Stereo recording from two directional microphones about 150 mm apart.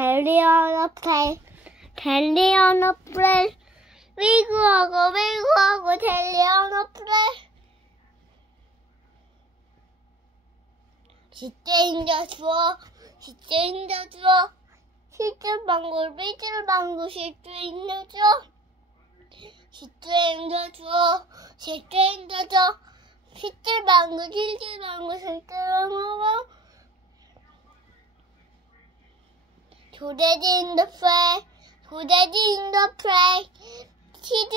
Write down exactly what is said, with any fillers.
Teddy on a plane, Teddy on a plane. 미구하고 미구하고 Teddy on a plane. 진짜 힘들어, 진짜 힘들어. 실제 방구, 실제 방구, 실제 힘들어. 진짜 힘들어, 진짜 힘들어. 실제 방구, 실제 방구, 실제 방구. Today in the play, today in the play.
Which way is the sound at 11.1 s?
35° right (ahead or behind).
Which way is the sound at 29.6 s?
30° right (ahead or behind).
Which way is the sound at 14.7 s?
20° right (ahead or behind).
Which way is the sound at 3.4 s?
5° right (ahead or behind).